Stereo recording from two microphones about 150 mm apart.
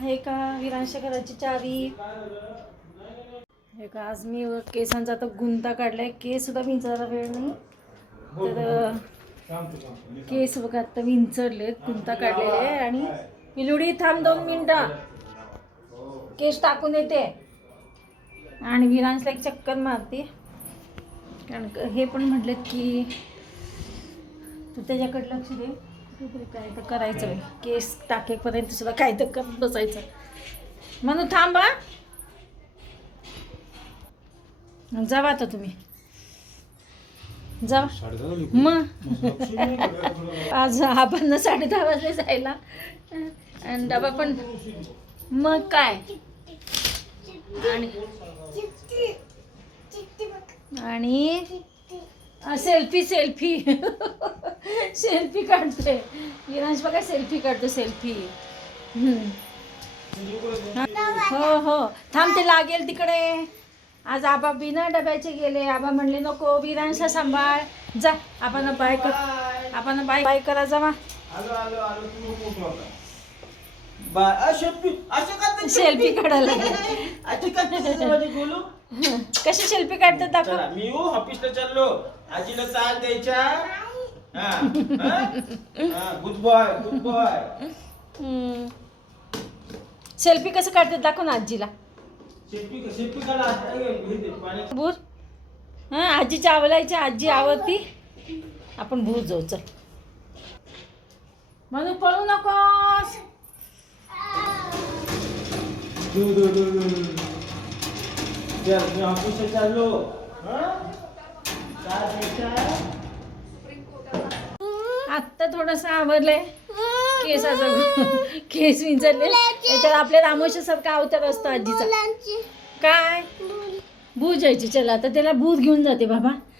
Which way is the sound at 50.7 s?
10° left (ahead or behind).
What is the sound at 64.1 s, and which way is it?
A woman's voice, centre (ahead or behind).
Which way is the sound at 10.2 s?
5° right (ahead or behind).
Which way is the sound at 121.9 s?
30° right (ahead or behind).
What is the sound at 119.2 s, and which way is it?
Child singing, 30° right (ahead or behind).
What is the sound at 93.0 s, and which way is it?
Speech, 45° right (ahead or behind).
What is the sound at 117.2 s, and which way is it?
A woman's voice, 5° right (ahead or behind).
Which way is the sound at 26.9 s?
5° right (ahead or behind).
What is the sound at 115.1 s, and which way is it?
A woman's voice, centre (ahead or behind).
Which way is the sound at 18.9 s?
10° right (ahead or behind).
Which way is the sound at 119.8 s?
5° right (ahead or behind).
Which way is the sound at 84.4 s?
Centre (ahead or behind).